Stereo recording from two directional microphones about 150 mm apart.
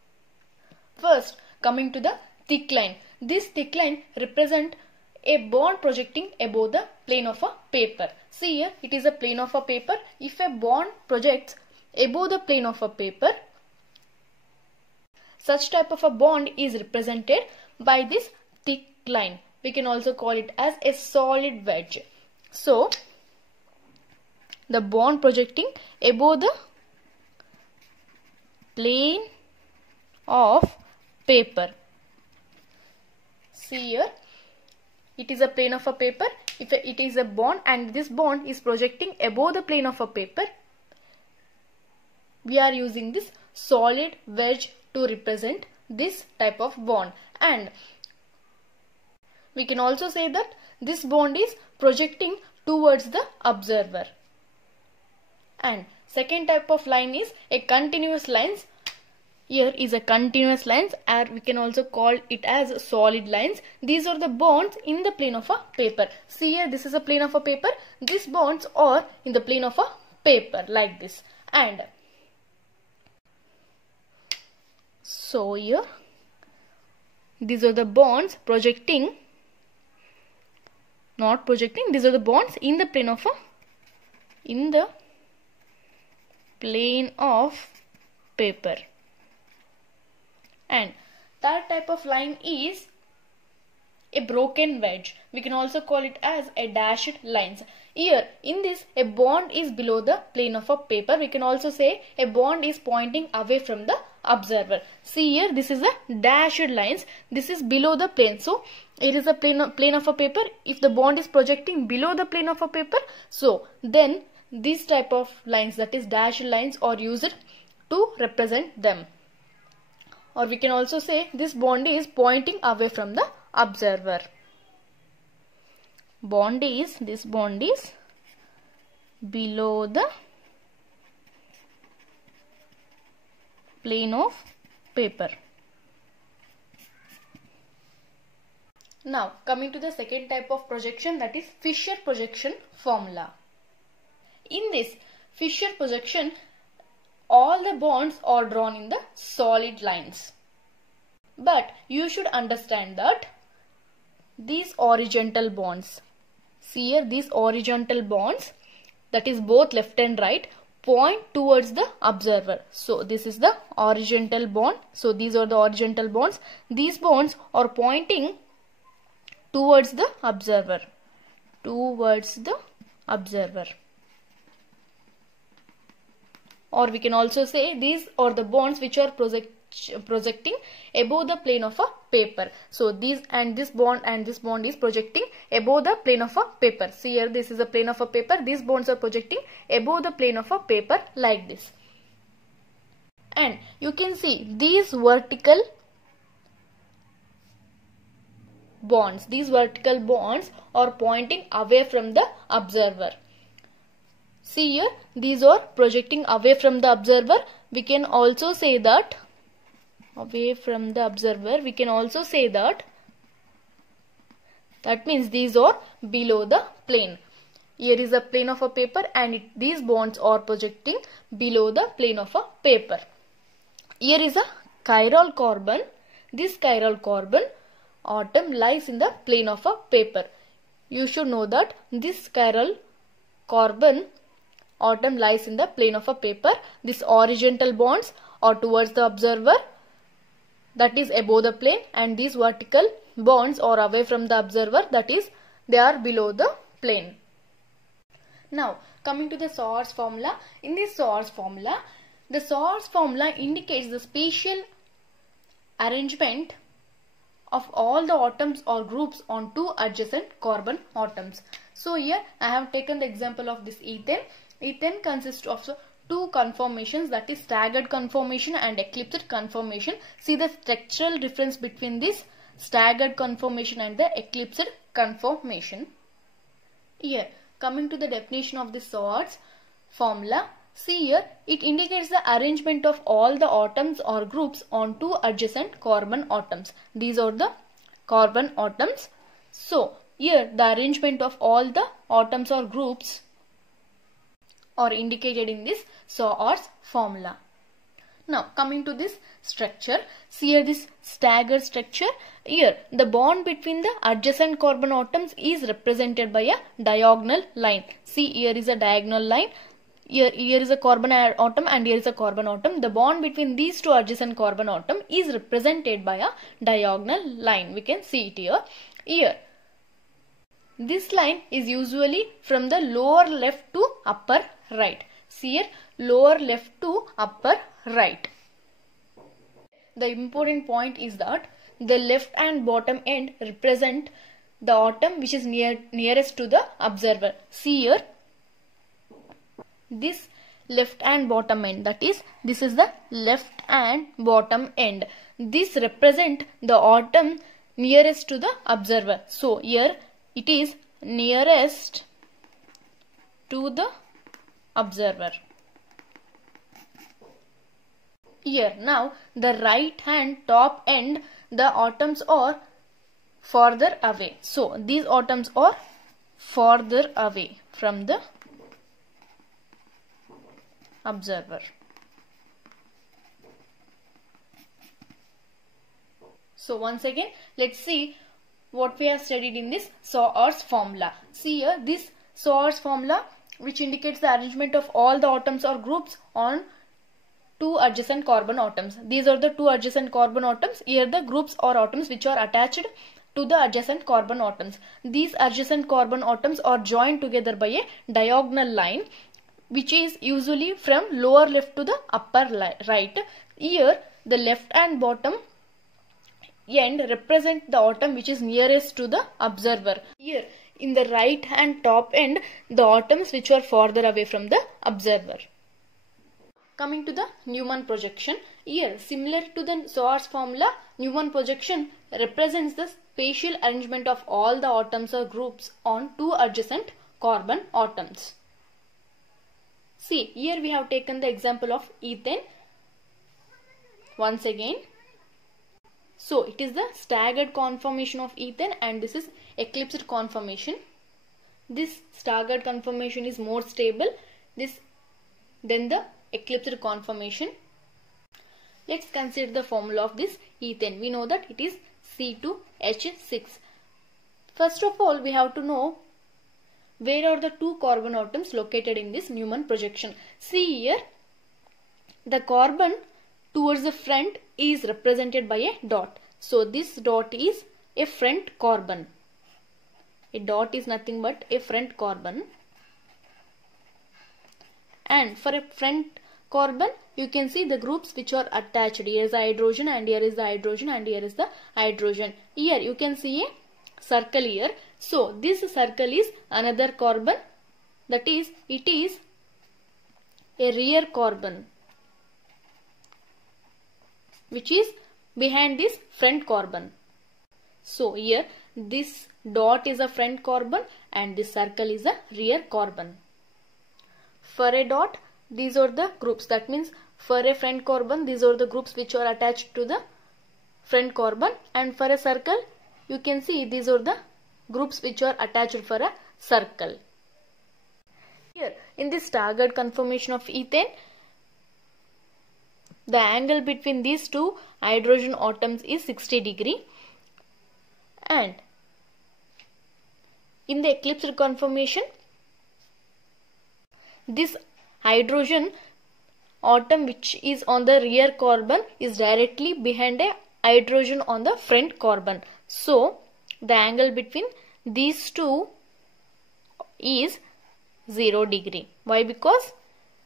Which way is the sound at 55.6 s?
35° right (ahead or behind).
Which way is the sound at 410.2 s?
45° right (ahead or behind).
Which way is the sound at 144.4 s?
40° right (ahead or behind).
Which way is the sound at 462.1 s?
40° right (ahead or behind).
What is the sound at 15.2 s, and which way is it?
A woman's voice, 30° right (ahead or behind).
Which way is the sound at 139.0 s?
30° right (ahead or behind).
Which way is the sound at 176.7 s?
40° right (ahead or behind).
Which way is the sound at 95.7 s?
45° right (ahead or behind).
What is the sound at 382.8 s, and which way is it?
A woman's voice, 25° right (ahead or behind).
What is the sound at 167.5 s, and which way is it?
A woman's voice, 45° right (ahead or behind).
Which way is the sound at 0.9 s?
30° right (ahead or behind).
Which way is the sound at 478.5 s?
30° right (ahead or behind).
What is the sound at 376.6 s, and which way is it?
A woman's voice, 30° right (ahead or behind).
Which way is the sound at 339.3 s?
35° right (ahead or behind).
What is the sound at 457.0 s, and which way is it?
A woman's voice, 40° right (ahead or behind).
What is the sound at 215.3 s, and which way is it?
A woman's voice, 40° right (ahead or behind).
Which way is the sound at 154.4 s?
35° right (ahead or behind).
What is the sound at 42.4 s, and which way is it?
A woman's voice, 30° right (ahead or behind).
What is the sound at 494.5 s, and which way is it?
A woman's voice, 35° right (ahead or behind).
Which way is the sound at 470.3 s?
35° right (ahead or behind).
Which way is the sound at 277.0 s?
30° right (ahead or behind).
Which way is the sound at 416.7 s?
25° right (ahead or behind).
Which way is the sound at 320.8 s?
35° right (ahead or behind).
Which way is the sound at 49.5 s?
30° right (ahead or behind).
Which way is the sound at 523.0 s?
35° right (ahead or behind).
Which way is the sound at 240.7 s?
30° right (ahead or behind).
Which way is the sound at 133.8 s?
35° right (ahead or behind).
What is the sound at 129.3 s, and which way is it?
Speech, 30° right (ahead or behind).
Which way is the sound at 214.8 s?
40° right (ahead or behind).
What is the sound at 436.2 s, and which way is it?
A woman's voice, 40° right (ahead or behind).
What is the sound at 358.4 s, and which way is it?
A woman's voice, 30° right (ahead or behind).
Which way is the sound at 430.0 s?
40° right (ahead or behind).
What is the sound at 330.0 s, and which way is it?
Speech, 35° right (ahead or behind).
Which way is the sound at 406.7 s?
35° right (ahead or behind).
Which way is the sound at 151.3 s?
35° right (ahead or behind).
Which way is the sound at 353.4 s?
40° right (ahead or behind).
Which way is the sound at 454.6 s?
30° right (ahead or behind).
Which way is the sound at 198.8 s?
35° right (ahead or behind).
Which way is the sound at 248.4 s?
25° right (ahead or behind).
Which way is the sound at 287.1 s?
35° right (ahead or behind).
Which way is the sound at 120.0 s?
30° right (ahead or behind).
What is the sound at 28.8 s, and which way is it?
A woman's voice, 35° right (ahead or behind).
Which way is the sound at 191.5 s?
35° right (ahead or behind).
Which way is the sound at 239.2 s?
30° right (ahead or behind).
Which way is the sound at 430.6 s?
40° right (ahead or behind).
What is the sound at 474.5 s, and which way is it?
Speech, 35° right (ahead or behind).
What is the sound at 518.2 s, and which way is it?
A woman's voice, 20° right (ahead or behind).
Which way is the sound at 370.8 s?
30° right (ahead or behind).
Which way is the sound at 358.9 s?
35° right (ahead or behind).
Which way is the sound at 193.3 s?
35° right (ahead or behind).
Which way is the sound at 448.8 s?
40° right (ahead or behind).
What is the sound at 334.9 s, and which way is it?
A woman's voice, 45° right (ahead or behind).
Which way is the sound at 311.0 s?
40° right (ahead or behind).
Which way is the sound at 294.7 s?
30° right (ahead or behind).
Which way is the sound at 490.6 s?
35° right (ahead or behind).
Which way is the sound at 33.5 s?
30° right (ahead or behind).